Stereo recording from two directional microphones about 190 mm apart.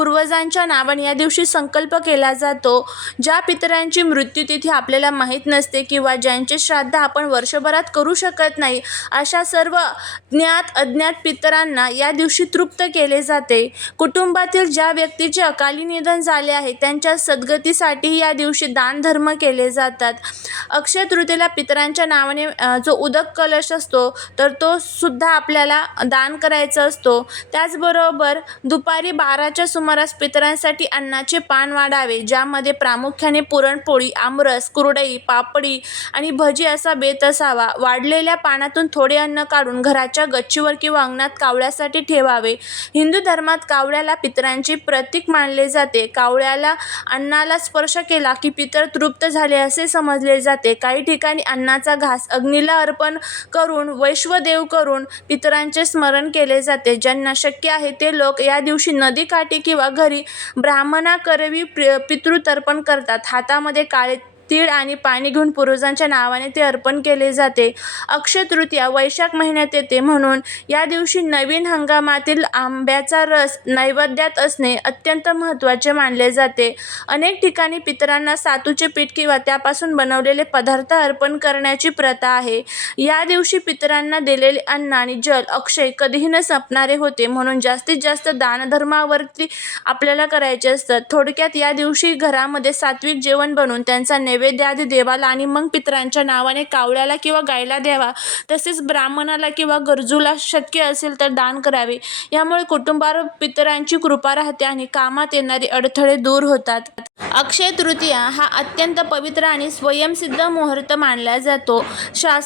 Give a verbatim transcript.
पूर्वजांच्या नावाने या दिवशी संकल्प केला जातो. ज्या पितरांची मृत्यूतिथी आपल्याला माहीत नसते किंवा ज्यांचे श्राद्ध आपण वर्षभरात करू शकत नाही, अशा सर्व ज्ञात अज्ञात पितरांना या दिवशी तृप्त केले जाते. कुटुंबातील ज्या व्यक्तीचे अकाली निधन झाले आहे त्यांच्या सद्गतीसाठी या दिवशी दान धर्म केले जातात. अक्षय तृतीयेला पितरांच्या नावाने जो उदक कलश असतो तर तो सुद्धा आपल्याला दान करायचा असतो. त्याचबरोबर दुपारी बाराच्या सुमारास पितरांसाठी अन्नाचे पान वाढावे, ज्यामध्ये प्रामुख्याने पुरणपोळी, आमरस, कुरडई, पापडी आणि भजी असा बेत असावा. वाढलेल्या पानातून थोडे अन्न काढून घराच्या गच्चीवर किंवा अंगणात कावळ्यासाठी ठेवावे. हिंदू धर्मात कावळ्याला पितरांचे प्रतीक मानले जाते. कावळ्याला अन्नाला स्पर्श केला की पितर तृप्त झाले असे समजले जाते. काही ठिकाणी अन्नाचा घास अग्नीला अर्पण करून वैश्वदेव करून पितरांचे स्मरण केले जाते. ज्यांना शक्य आहे ते लोक या दिवशी नदीकाठी किंवा घरी ब्राह्मणाकरवी पितृतर्पण करतात. हातामध्ये काळे तीळ आणि पाणी घेऊन पूर्वजांच्या नावाने ते अर्पण केले जाते. अक्षय तृतीया वैशाख महिन्यात येते म्हणून या दिवशी नवीन हंगामातील आंब्याचा रस नैवेद्यात असणे अत्यंत महत्त्वाचे मानले जाते. अनेक ठिकाणी पितरांना सातूचे पीठ किंवा त्यापासून बनवलेले पदार्थ अर्पण करण्याची प्रथा आहे. या दिवशी पितरांना दिलेले अन्न आणि जल अक्षय कधीही न संपणारे होते, म्हणून जास्तीत जास्त दानधर्मावरती आपल्याला करायचे असतात. थोडक्यात या दिवशी घरामध्ये सात्विक जेवण बनवून त्यांचा नैवेद्य आधी देवाला आणि मग पितरांच्या नावाने कावळ्याला किंवा गायला द्यावा. तसेच ब्राह्मणाला किंवा गरजूला शक्य असेल तर दान करावे. यामुळे कुटुंबावर पितरांची कृपा राहते आणि कामात येणारे अडथळे दूर होतात. अक्षय तृतीया हा अत्यंत पवित्र आणि स्वयंसिद्ध मुहूर्त मानला जातो. शास्त्र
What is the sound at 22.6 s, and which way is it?
A woman's voice, 15° left (ahead or behind).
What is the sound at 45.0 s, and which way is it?
Speech, 15° left (ahead or behind).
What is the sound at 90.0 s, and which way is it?
A woman's voice, 15° left (ahead or behind).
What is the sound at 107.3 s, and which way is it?
A woman's voice, 30° left (ahead or behind).